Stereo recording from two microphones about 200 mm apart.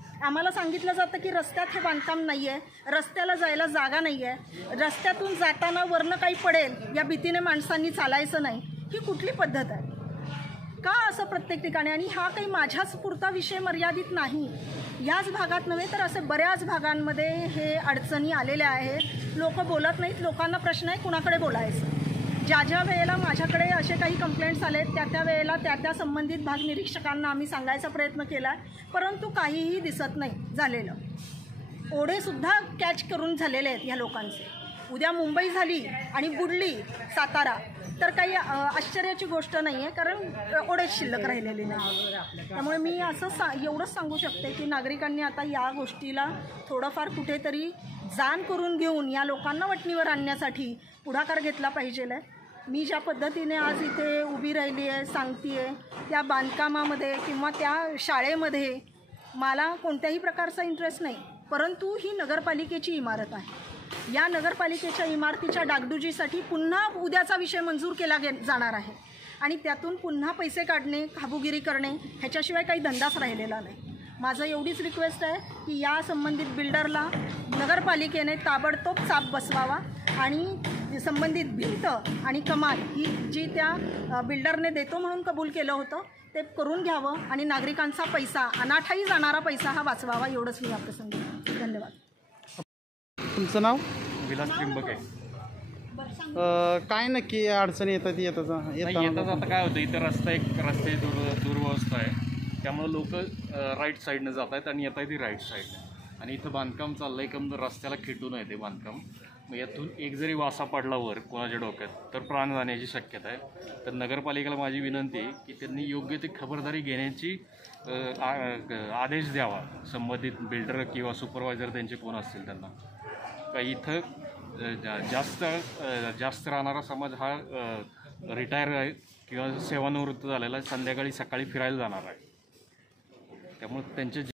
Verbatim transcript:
आम्हाला सांगितलं जातं की रस्त्यात हे बांधकाम नाही आहे, रस्त्याला जायला जागा नाही आहे, रस्त्यातून जाताना वरनं काही पडेल या भीतीने माणसांनी चालायचं नाही. ही कुठली पद्धत आहे? का असं प्रत्येक ठिकाणी? आणि हा काही माझ्याच पुरता विषय मर्यादित नाही, ह्याच भागात नव्हे तर असे बऱ्याच भागांमध्ये हे अडचणी आलेल्या आहेत. लोक बोलत नाहीत, लोकांना प्रश्न आहे कुणाकडे बोलायचं. ज्या ज्या वेळेला माझ्याकडे असे काही कंप्लेंट्स आले त्या त्या वेळेला त्या त्या संबंधित भाग निरीक्षकांना आम्ही सांगायचा प्रयत्न केला, परंतु काहीही दिसत नाही झालेलं. ओढेसुद्धा कॅच करून झालेले आहेत ह्या लोकांचे. उद्या मुंबई झाली आणि बुडली सातारा तर काही आश्चर्याची गोष्ट नाही आहे, कारण ओढेच शिल्लक राहिलेली नाही. त्यामुळे मी असं सा एवढंच सांगू शकते की नागरिकांनी आता या गोष्टीला थोडंफार कुठेतरी जाण करून घेऊन या लोकांना वठणीवर आणण्यासाठी पुढाकार घेतला पाहिजे. मी ज्या पद्धतीने आज इथे उभी राहिली आहे, सांगते आहे, त्या बांधकामामध्ये किंवा त्या शाळेमध्ये मला कोणत्याही प्रकारचा इंटरेस्ट नाही, परंतु ही नगरपालिकेची इमारत आहे. या नगरपालिकेच्या इमारतीच्या डागडुजीसाठी पुन्हा उद्याचा विषय मंजूर केला गे जाणार आहे आणि त्यातून पुन्हा पैसे काढणे, खाबुगिरी करणे ह्याच्याशिवाय काही धंदाच राहिलेला नाही. माझं एवढीच रिक्वेस्ट आहे की या संबंधित बिल्डरला नगरपालिकेने ताबडतोब चाप बसवावा आणि संबंधित भिंत आणि कमाल ही जी त्या बिल्डरने देतो म्हणून कबूल केलं होतं ते करून घ्यावं आणि नागरिकांचा पैसा, अनाठाई जाणारा पैसा हा वाचवावा. एवढंच मी याप्रसंगी. धन्यवाद. तुमचं नाव? विलास त्रिंबके. काय नक्की अडचणी येतात येतात येतात आता काय होतं, इथं रस्ता एक रस्ते दूर दुर्व्यवस्था आहे, त्यामुळे लोक राईट साईडनं जात आहेत आणि येत आहेत ती राईट साईडनं. आणि इथं बांधकाम चाललं आहे, कम रस्त्याला खिटून आहे ते बांधकाम. मग यातून एक जरी वासा पडला वर कोणाच्या डोक्यात तर प्राण जाण्याची शक्यता आहे. तर नगरपालिकेला माझी विनंती आहे की त्यांनी योग्य ती खबरदारी घेण्याची आदेश द्यावा संबंधित बिल्डर किंवा सुपरवायझर त्यांचे कोण असतील त्यांना. का इथं जास्त जास्त राहणारा समाज हा रिटायर आहे किंवा सेवानिवृत्त झालेला आहे, संध्याकाळी सकाळी फिरायला जाणार आहे, त्यामुळे त्यांचे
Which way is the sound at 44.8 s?
5° right (ahead or behind).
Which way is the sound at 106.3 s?
5° left (ahead or behind).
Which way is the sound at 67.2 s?
5° right (ahead or behind).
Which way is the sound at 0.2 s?
5° right (ahead or behind).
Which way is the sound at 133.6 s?
Centre (ahead or behind).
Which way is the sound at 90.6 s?
35° right (ahead or behind).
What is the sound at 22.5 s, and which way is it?
Speech, 10° right (ahead or behind).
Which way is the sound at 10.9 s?
5° right (ahead or behind).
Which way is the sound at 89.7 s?
Centre (ahead or behind).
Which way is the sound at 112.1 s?
5° left (ahead or behind).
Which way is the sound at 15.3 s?
5° right (ahead or behind).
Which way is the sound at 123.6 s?
Centre (ahead or behind).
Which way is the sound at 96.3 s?
5° left (ahead or behind).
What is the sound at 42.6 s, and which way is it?
A woman's voice, 10° right (ahead or behind).